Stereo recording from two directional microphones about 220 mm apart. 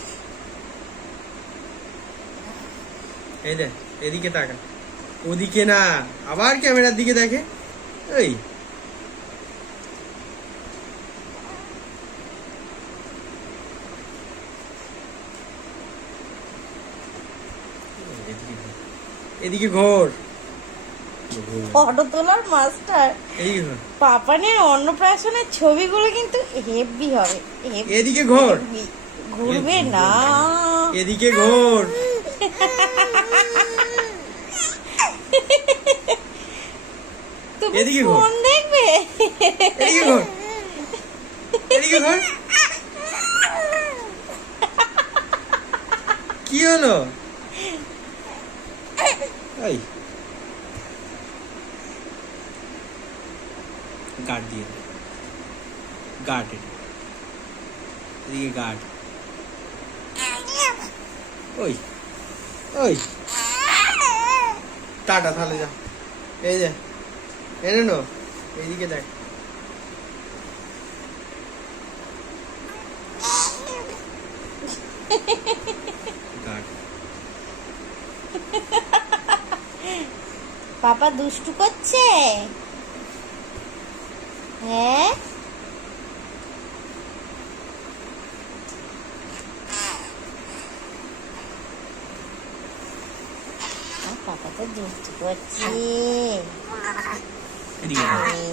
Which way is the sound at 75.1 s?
30° right (ahead or behind).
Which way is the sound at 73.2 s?
Centre (ahead or behind).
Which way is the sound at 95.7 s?
35° right (ahead or behind).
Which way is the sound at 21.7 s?
25° right (ahead or behind).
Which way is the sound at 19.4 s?
5° left (ahead or behind).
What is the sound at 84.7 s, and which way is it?
Speech, 30° right (ahead or behind).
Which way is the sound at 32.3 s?
30° right (ahead or behind).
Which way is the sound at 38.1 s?
30° right (ahead or behind).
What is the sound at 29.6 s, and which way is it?
A woman's voice, 30° right (ahead or behind).